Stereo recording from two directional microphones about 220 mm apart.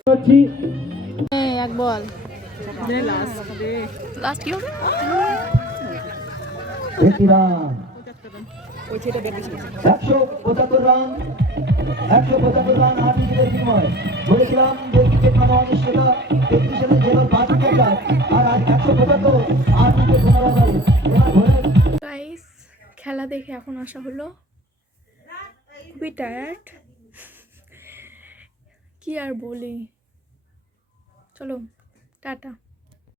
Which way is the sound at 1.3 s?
20° left (ahead or behind).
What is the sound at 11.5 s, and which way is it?
Speech, 50° right (ahead or behind).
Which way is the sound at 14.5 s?
50° right (ahead or behind).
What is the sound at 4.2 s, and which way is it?
Speech, 5° right (ahead or behind).